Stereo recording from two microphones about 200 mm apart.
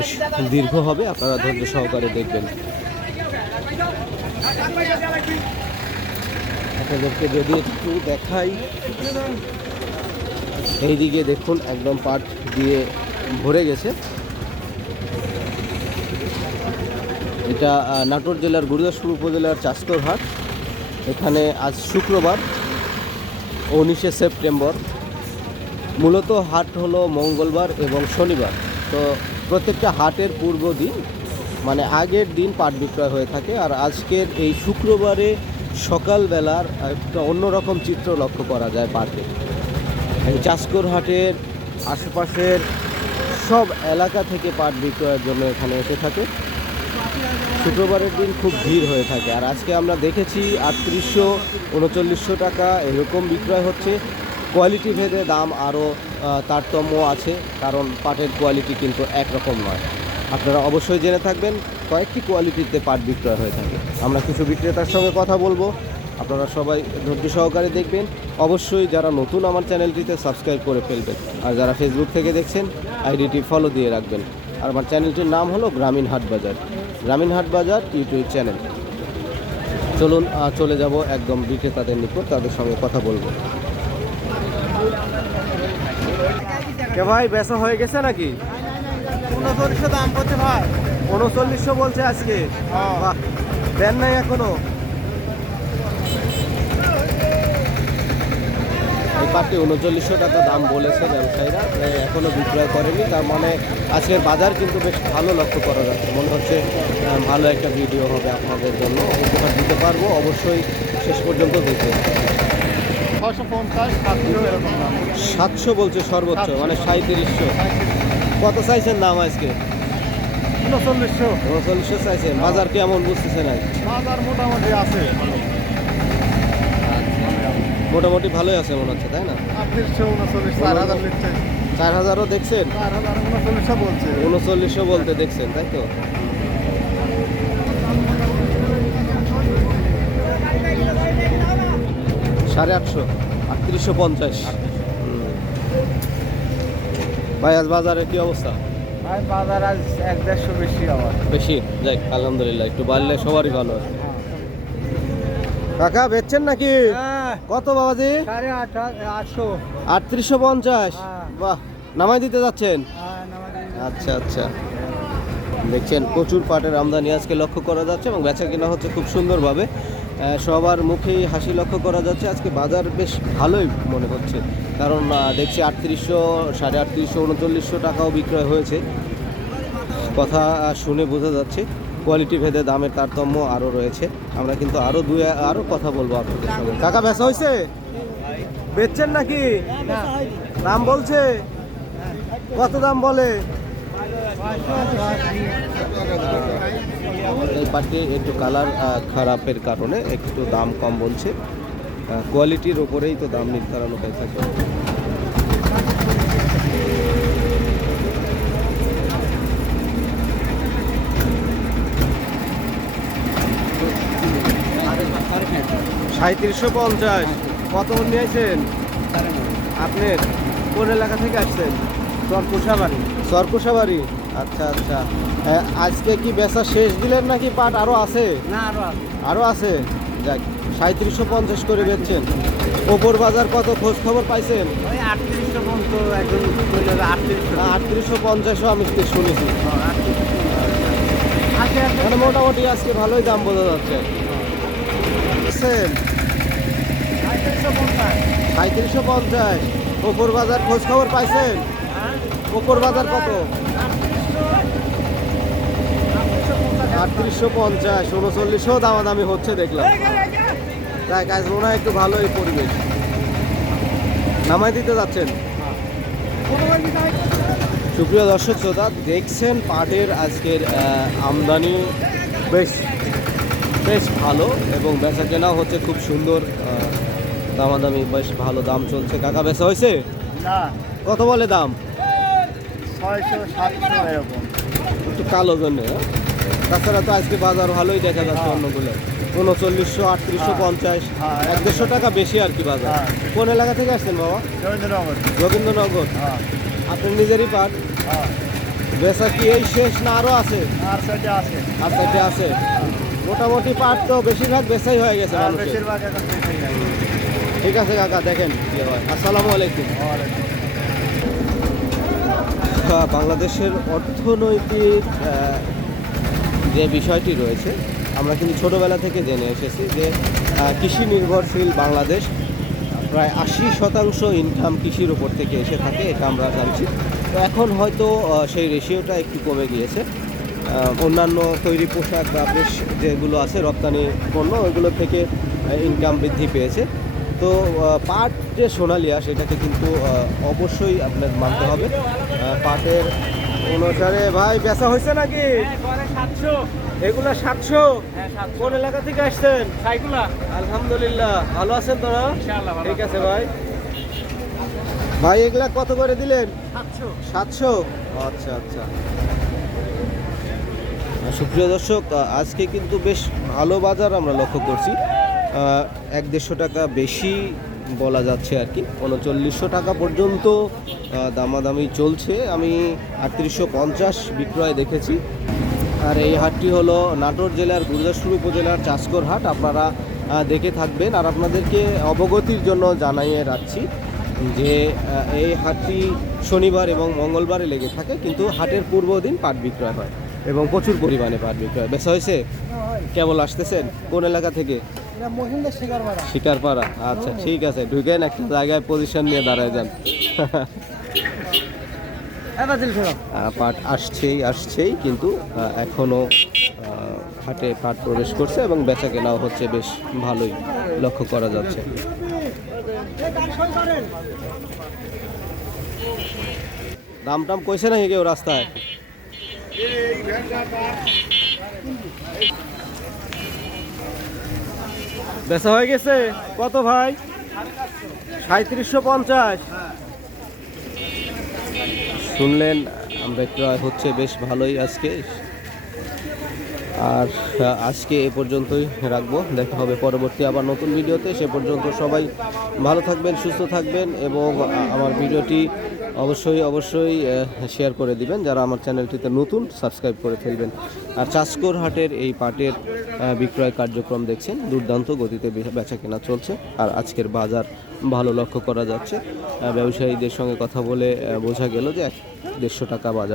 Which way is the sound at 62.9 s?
30° left (ahead or behind).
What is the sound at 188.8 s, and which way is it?
Speech, 15° left (ahead or behind).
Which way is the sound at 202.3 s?
35° left (ahead or behind).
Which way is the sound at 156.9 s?
5° right (ahead or behind).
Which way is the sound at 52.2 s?
25° left (ahead or behind).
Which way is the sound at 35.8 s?
30° left (ahead or behind).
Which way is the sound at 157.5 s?
20° left (ahead or behind).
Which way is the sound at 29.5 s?
25° left (ahead or behind).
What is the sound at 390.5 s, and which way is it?
Speech, 10° left (ahead or behind).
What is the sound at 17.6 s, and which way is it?
Speech, 25° left (ahead or behind).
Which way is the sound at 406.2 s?
40° right (ahead or behind).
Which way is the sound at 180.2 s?
25° left (ahead or behind).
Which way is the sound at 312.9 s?
30° left (ahead or behind).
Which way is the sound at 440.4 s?
25° left (ahead or behind).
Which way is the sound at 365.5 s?
30° left (ahead or behind).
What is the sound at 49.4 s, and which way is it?
Speech, 30° left (ahead or behind).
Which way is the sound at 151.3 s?
25° left (ahead or behind).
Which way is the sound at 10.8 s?
25° left (ahead or behind).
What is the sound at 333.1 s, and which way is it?
Speech, 35° left (ahead or behind).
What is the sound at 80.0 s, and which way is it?
Speech, 25° left (ahead or behind).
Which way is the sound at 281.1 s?
25° left (ahead or behind).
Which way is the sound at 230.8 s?
25° left (ahead or behind).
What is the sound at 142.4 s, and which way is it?
Vehicle, 25° left (ahead or behind).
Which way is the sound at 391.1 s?
30° left (ahead or behind).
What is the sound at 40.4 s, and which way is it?
Speech, 30° left (ahead or behind).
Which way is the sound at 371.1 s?
35° left (ahead or behind).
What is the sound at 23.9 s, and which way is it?
Speech, 20° left (ahead or behind).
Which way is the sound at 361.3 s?
30° left (ahead or behind).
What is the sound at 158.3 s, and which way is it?
Speech, 10° right (ahead or behind).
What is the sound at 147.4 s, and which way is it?
Speech, 20° left (ahead or behind).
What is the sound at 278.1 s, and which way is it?
Speech, 25° left (ahead or behind).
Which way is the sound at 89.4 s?
5° right (ahead or behind).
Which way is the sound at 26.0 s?
25° left (ahead or behind).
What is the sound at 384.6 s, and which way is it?
Speech, 30° left (ahead or behind).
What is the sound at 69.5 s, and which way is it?
Speech, 30° left (ahead or behind).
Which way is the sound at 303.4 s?
25° left (ahead or behind).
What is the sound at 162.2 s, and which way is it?
Speech, 25° left (ahead or behind).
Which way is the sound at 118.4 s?
30° left (ahead or behind).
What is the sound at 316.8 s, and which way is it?
Speech, 25° left (ahead or behind).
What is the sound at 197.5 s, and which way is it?
Speech, 25° left (ahead or behind).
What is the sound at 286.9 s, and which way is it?
Speech, 25° left (ahead or behind).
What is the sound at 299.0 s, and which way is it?
Speech, 25° left (ahead or behind).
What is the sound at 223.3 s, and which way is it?
Speech, 20° left (ahead or behind).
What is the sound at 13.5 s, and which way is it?
Speech, 25° left (ahead or behind).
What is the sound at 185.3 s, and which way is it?
Speech, 25° left (ahead or behind).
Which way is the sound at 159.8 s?
25° left (ahead or behind).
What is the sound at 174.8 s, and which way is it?
Speech, 25° left (ahead or behind).